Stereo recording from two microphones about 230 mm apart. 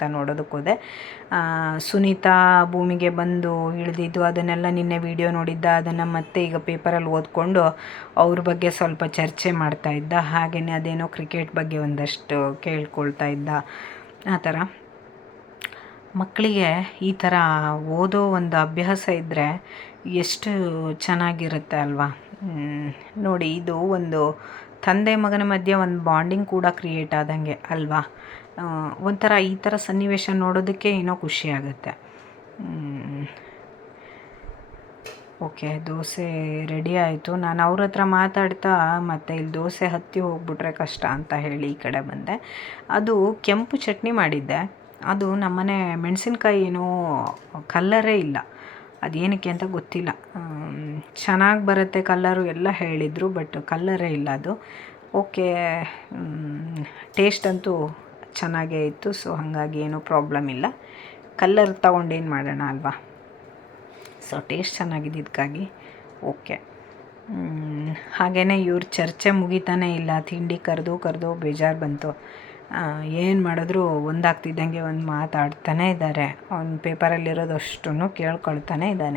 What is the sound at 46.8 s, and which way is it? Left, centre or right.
Speech, centre.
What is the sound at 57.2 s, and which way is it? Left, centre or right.
A woman's voice, centre.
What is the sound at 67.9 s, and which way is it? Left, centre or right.
Speech, centre.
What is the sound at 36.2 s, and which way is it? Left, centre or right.
A woman's voice, centre.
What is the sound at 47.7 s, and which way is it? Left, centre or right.
A woman's voice, centre.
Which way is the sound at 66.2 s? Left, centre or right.
Left.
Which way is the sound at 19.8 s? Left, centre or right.
Centre.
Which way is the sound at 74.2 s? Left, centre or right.
Centre.